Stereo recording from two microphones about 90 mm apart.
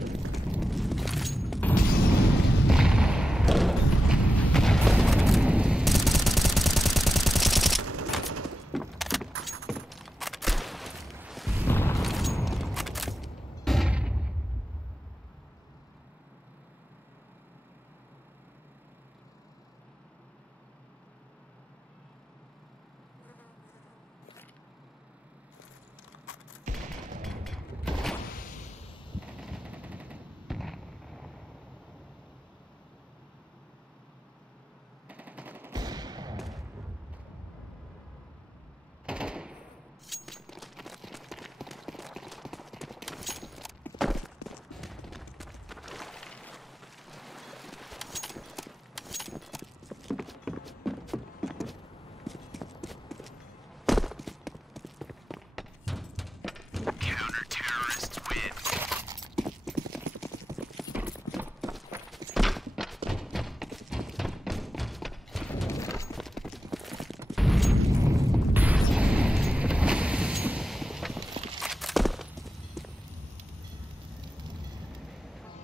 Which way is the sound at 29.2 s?
10° right (ahead or behind).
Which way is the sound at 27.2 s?
5° left (ahead or behind).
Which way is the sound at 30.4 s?
Centre (ahead or behind).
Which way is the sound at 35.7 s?
50° right (ahead or behind).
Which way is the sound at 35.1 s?
15° right (ahead or behind).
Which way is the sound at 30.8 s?
10° left (ahead or behind).